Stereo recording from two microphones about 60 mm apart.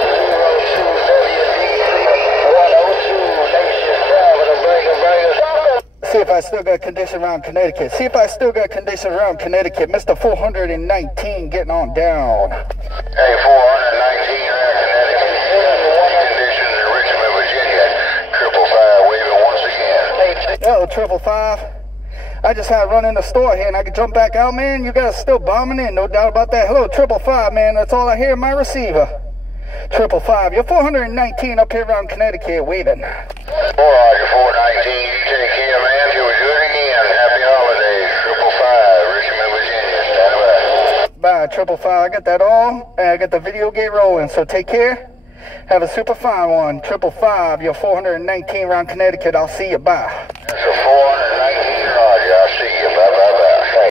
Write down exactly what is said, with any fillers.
See if I still got condition around Connecticut. See if I still got condition around Connecticut. Mister four hundred nineteen getting on down. Hey, four hundred nineteen around Connecticut. Conditions in Richmond, Virginia. Triple five waving once again. Hello, triple five. I just had to run in the store here and I can jump back out, man. You guys still bombing in, no doubt about that. Hello, triple five, man. That's all I hear in my receiver. Triple five. You're four hundred nineteen up here around Connecticut waving. Roger, four nineteen. You take care, man. You were good again. Happy holidays. Triple five, Richmond, Virginia. Stand by. Bye, triple five. I got that all. And I got the video gate rolling. So take care. Have a super fine one. Triple five. You're four hundred nineteen around Connecticut. I'll see you. Bye. That's a four hundred nineteen. Roger. I'll see you. Bye bye bye.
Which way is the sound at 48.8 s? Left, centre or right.
Left.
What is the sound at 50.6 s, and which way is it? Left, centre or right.
Speech, right.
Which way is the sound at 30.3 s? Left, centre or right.
Left.